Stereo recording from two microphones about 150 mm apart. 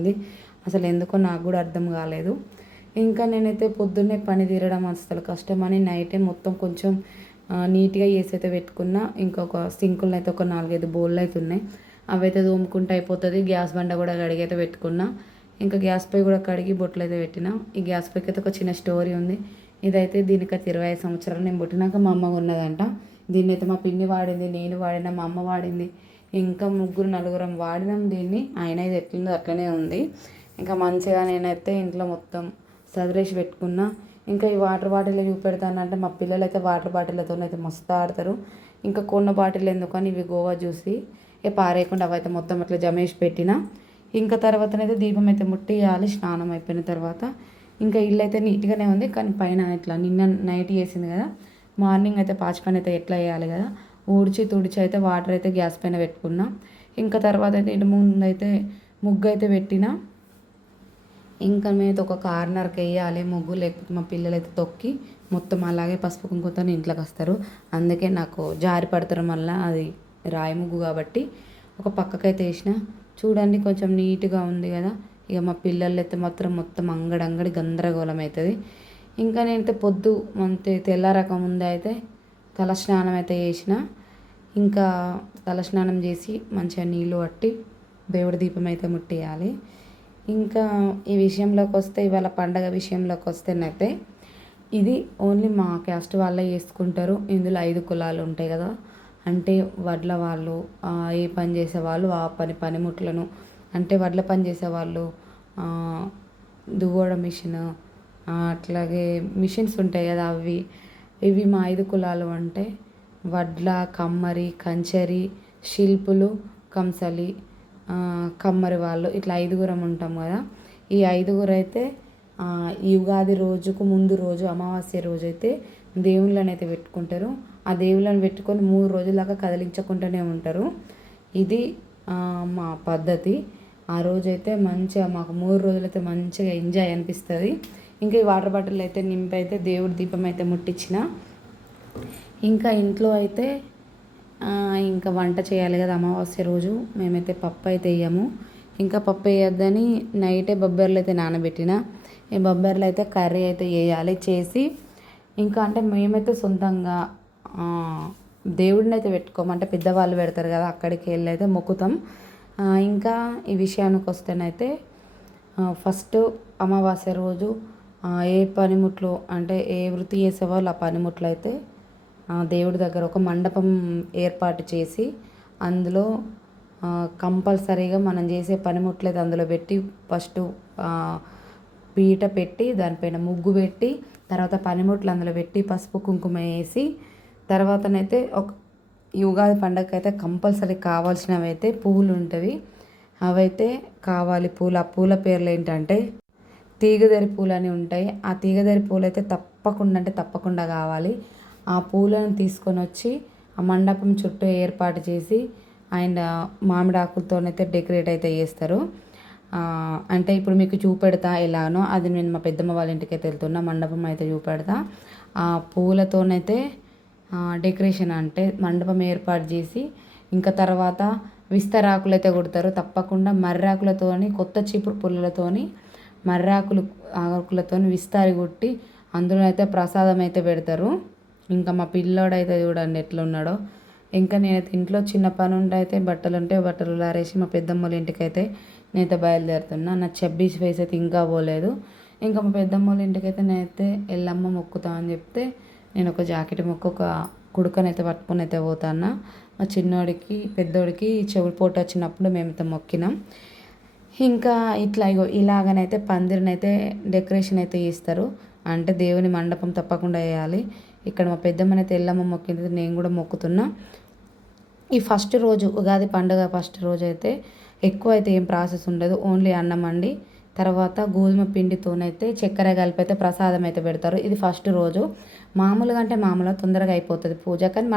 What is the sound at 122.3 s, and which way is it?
A woman's voice, 20° right (ahead or behind).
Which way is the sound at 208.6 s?
Centre (ahead or behind).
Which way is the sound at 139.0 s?
5° right (ahead or behind).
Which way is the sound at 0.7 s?
5° right (ahead or behind).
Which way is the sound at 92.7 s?
Centre (ahead or behind).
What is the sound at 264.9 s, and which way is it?
A woman's voice, 5° right (ahead or behind).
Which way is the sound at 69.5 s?
10° right (ahead or behind).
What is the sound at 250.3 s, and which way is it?
A woman's voice, 15° left (ahead or behind).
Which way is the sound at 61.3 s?
5° left (ahead or behind).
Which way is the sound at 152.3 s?
10° right (ahead or behind).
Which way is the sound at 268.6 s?
30° right (ahead or behind).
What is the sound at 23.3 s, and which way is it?
A woman's voice, 20° right (ahead or behind).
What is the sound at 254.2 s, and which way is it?
A woman's voice, centre (ahead or behind).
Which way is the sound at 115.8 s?
5° right (ahead or behind).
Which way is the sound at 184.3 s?
20° left (ahead or behind).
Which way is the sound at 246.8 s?
15° right (ahead or behind).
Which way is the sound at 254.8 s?
Centre (ahead or behind).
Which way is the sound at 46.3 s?
5° right (ahead or behind).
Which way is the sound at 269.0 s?
5° right (ahead or behind).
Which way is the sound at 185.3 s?
15° left (ahead or behind).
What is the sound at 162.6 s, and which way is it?
A woman's voice, 10° right (ahead or behind).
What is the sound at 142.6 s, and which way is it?
A woman's voice, 15° right (ahead or behind).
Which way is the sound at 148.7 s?
5° left (ahead or behind).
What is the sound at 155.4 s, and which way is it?
A woman's voice, 10° right (ahead or behind).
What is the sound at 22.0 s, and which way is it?
Speech, 35° right (ahead or behind).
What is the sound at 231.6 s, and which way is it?
A woman's voice, centre (ahead or behind).